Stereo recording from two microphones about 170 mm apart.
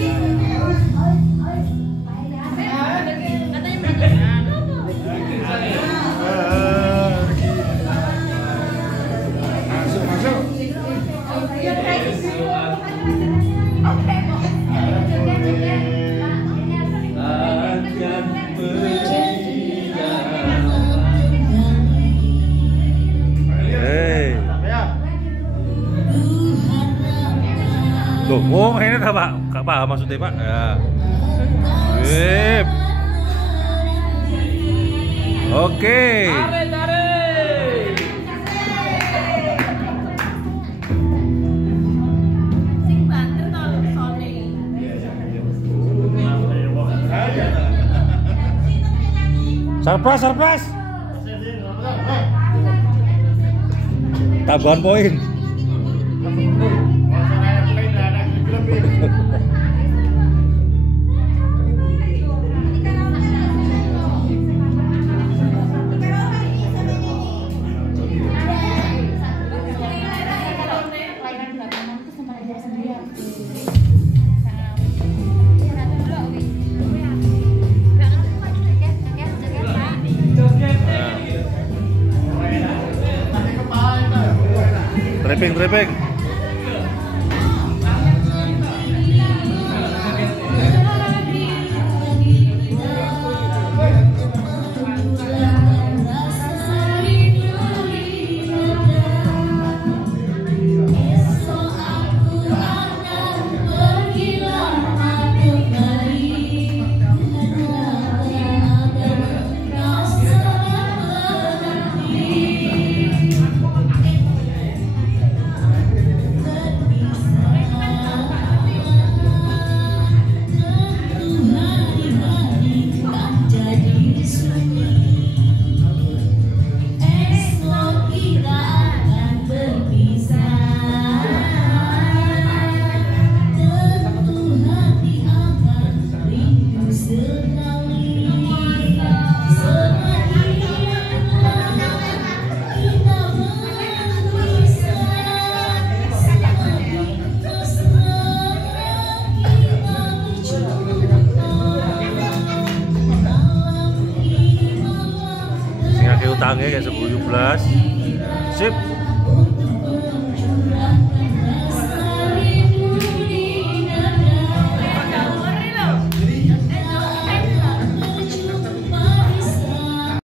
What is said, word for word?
Tuh, oh ini tak pak, gak paham maksudnya pak. Ya. Sip. Oke. Tarik, tarik. Sing banter tau sone. Surprise, surprise. Tambahan poin. Tripping, tripping. Utangnya kayak sepuluh belas. Sip.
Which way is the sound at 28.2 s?
15° left (ahead or behind).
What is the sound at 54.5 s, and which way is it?
Speech, 55° left (ahead or behind).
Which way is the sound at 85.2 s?
15° left (ahead or behind).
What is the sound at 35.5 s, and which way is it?
Speech, 10° left (ahead or behind).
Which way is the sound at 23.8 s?
20° left (ahead or behind).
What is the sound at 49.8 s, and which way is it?
Speech, 30° left (ahead or behind).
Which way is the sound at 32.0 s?
Centre (ahead or behind).